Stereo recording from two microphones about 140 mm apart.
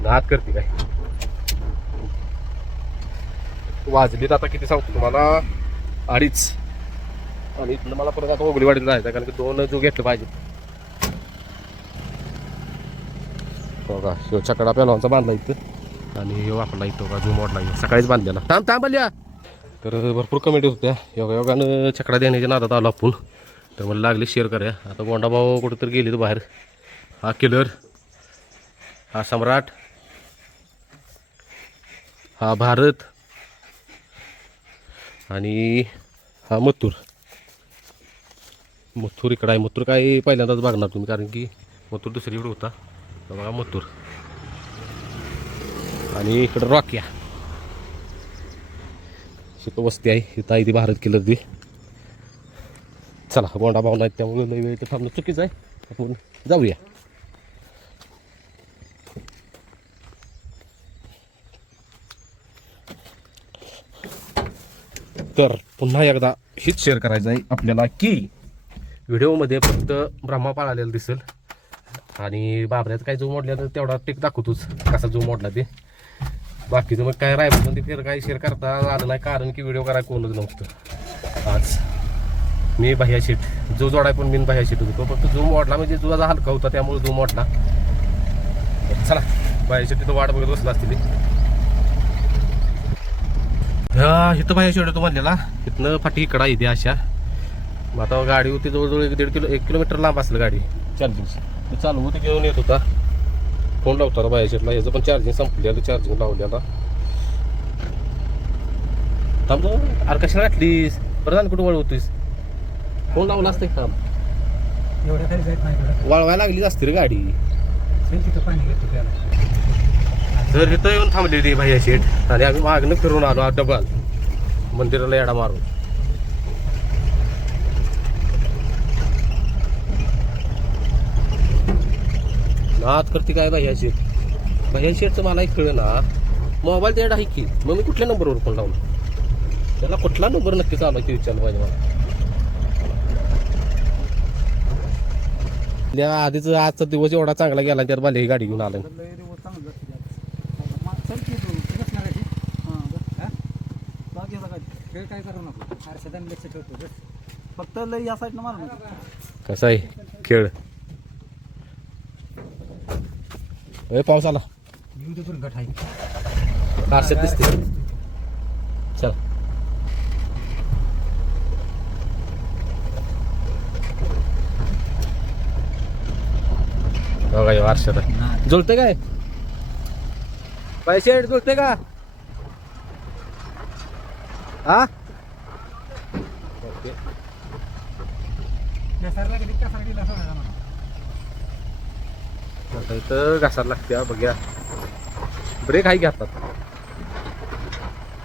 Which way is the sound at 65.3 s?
55° right (ahead or behind).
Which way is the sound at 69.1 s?
20° right (ahead or behind).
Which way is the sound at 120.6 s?
5° right (ahead or behind).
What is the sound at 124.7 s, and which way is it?
Speech, 30° right (ahead or behind).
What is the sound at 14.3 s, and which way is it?
Speech, 45° right (ahead or behind).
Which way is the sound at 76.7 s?
10° right (ahead or behind).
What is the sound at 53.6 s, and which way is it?
Speech, 80° right.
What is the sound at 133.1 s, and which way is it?
Speech, 90° right.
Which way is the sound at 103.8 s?
40° right (ahead or behind).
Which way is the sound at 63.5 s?
55° right (ahead or behind).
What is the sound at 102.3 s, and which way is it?
Speech, 40° right (ahead or behind).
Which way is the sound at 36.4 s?
35° right (ahead or behind).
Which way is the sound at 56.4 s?
90° right.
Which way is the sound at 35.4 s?
Centre (ahead or behind).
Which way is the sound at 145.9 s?
35° right (ahead or behind).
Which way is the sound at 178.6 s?
90° right.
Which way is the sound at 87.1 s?
25° right (ahead or behind).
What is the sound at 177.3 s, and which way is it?
Speech, 5° right (ahead or behind).